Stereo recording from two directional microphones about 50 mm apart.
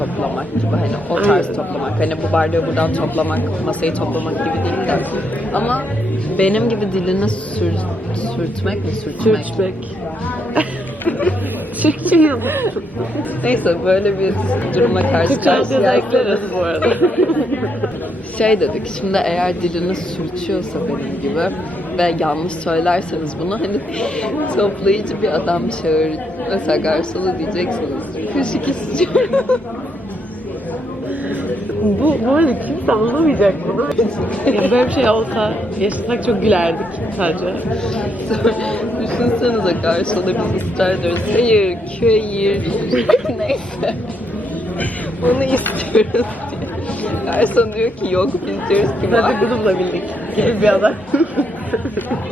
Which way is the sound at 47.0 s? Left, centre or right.
Left.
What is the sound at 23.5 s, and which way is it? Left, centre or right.
Speech, left.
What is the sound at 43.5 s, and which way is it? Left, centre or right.
Speech, centre.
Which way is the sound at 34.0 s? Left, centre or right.
Left.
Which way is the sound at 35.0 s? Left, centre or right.
Right.